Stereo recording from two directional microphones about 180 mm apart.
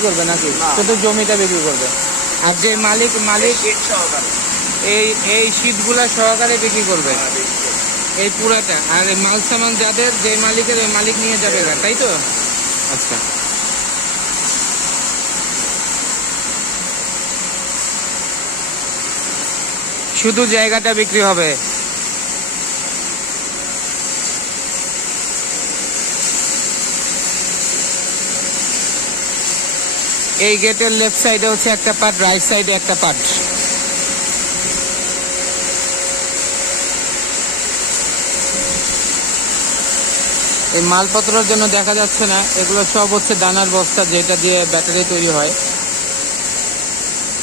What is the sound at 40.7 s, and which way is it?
Speech, 25° right (ahead or behind).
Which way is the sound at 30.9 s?
20° right (ahead or behind).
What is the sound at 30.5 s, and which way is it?
Speech, 10° right (ahead or behind).